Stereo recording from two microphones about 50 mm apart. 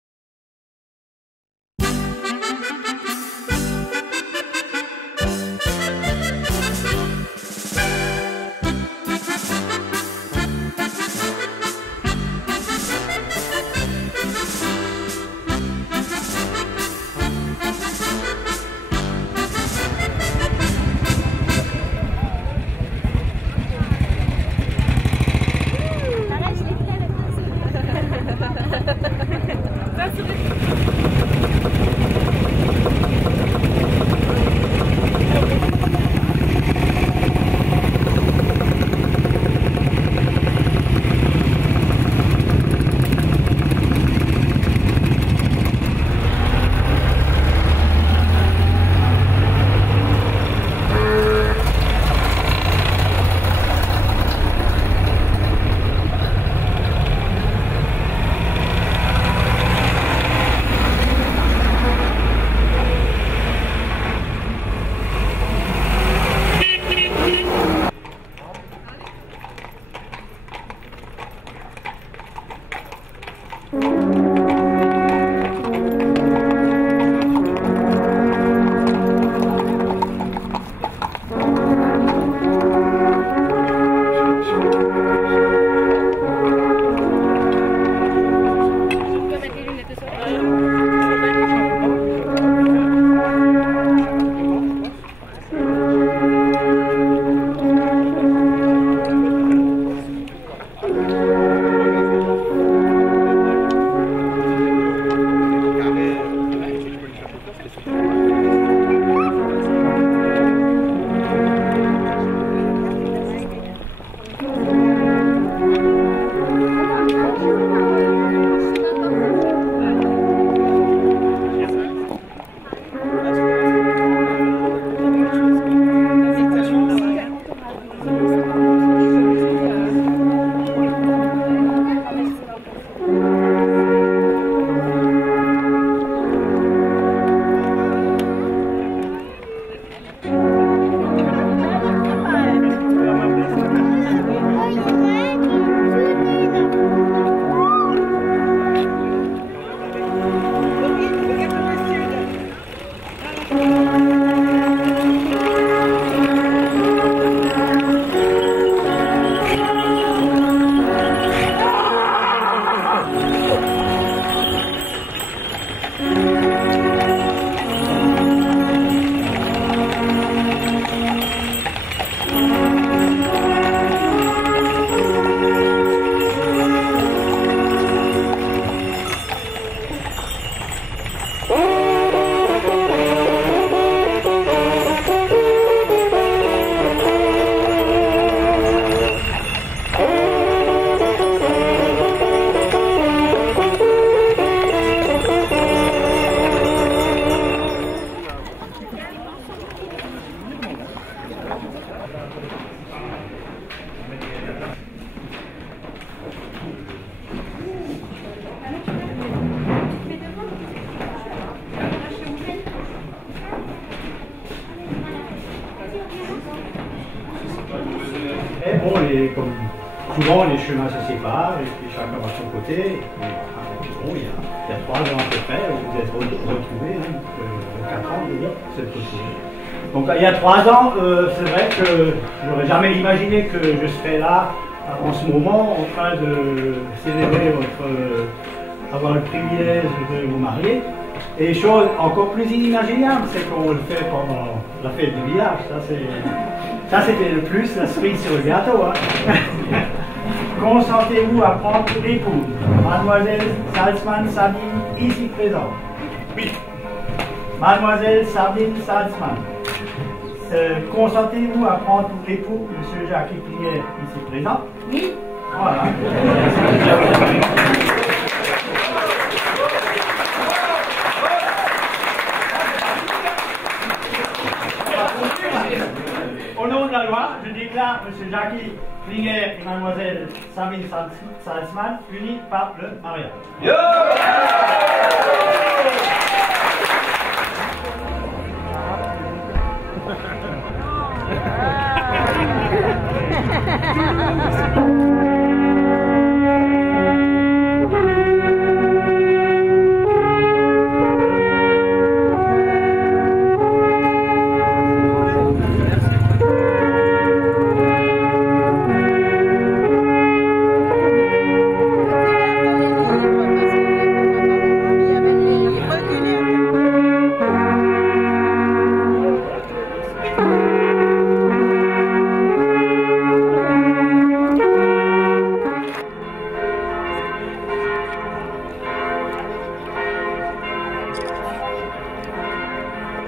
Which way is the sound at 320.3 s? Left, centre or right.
Right.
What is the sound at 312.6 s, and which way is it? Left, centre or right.
Music, right.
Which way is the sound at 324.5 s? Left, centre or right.
Right.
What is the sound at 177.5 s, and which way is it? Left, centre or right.
Music, left.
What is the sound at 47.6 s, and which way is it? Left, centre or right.
Vehicle, left.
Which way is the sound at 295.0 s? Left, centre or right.
Right.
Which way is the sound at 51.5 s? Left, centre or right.
Right.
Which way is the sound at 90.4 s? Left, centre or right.
Left.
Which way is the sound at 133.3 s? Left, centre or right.
Centre.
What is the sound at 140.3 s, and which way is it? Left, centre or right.
Music, centre.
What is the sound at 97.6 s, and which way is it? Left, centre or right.
Whale vocalization, left.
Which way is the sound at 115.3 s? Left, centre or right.
Left.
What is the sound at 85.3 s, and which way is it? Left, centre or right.
Music, left.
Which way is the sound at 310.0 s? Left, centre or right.
Right.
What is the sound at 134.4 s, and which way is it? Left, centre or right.
Music, left.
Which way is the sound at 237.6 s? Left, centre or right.
Centre.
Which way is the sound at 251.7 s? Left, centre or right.
Right.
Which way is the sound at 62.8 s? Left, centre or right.
Right.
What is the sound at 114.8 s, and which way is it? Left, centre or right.
Brass instrument, left.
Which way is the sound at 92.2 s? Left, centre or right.
Left.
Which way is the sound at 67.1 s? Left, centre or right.
Left.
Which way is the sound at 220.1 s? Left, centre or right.
Right.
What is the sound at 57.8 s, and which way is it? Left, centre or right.
Vehicle, right.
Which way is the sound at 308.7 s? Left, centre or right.
Centre.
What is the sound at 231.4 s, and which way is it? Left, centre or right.
Speech, right.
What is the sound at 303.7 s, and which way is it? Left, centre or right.
Brass instrument, right.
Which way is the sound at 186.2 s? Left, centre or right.
Centre.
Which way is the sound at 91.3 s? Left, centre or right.
Left.